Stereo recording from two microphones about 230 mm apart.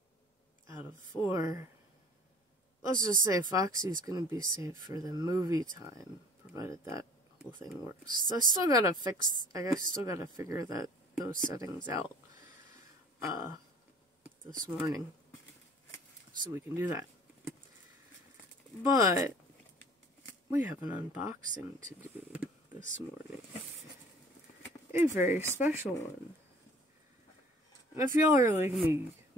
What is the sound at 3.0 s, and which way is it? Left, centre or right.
Speech, centre.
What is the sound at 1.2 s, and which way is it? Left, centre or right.
Speech, centre.